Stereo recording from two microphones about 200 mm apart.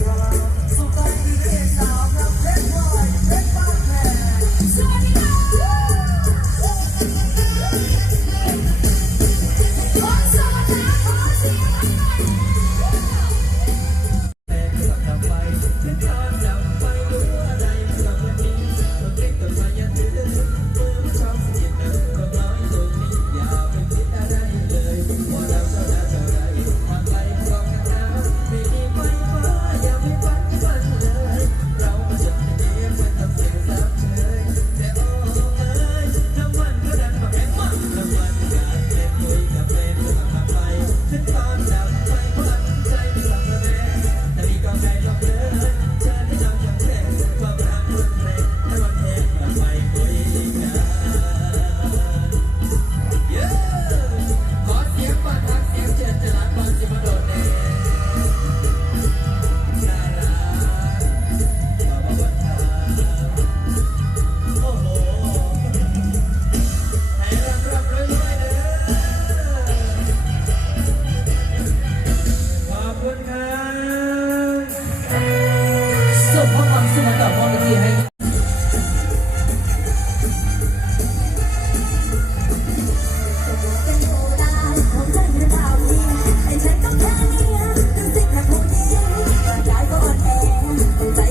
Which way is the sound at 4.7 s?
15° left (ahead or behind).